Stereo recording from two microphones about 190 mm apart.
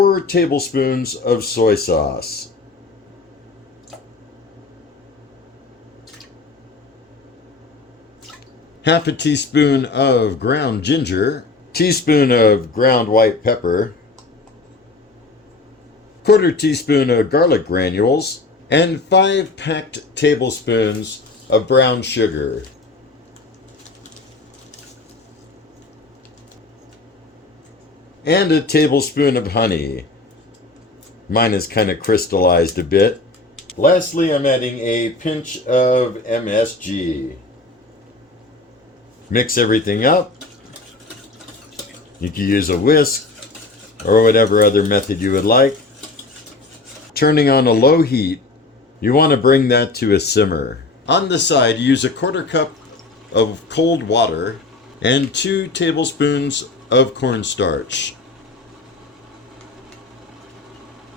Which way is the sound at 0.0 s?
55° left (ahead or behind).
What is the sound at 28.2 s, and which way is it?
A man's voice, 60° left (ahead or behind).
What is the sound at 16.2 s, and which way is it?
Speech, 60° left (ahead or behind).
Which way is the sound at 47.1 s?
55° left (ahead or behind).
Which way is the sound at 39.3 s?
50° left (ahead or behind).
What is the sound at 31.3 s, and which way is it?
Speech, 55° left (ahead or behind).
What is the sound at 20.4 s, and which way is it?
A man's voice, 65° left (ahead or behind).